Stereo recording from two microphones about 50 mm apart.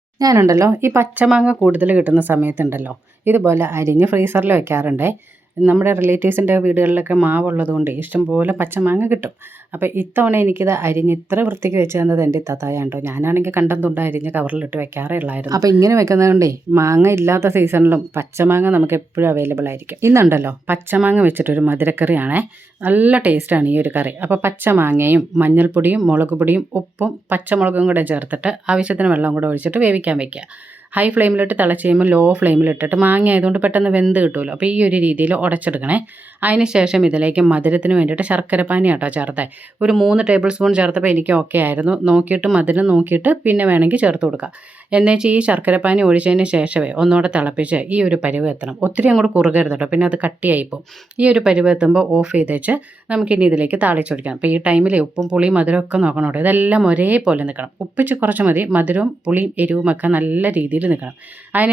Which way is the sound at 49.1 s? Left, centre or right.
Centre.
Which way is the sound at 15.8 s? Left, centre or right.
Right.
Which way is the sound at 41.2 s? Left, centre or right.
Right.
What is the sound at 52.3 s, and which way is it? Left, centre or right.
Speech, right.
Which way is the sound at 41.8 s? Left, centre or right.
Centre.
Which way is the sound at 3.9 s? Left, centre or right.
Right.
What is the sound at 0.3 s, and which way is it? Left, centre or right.
Speech, right.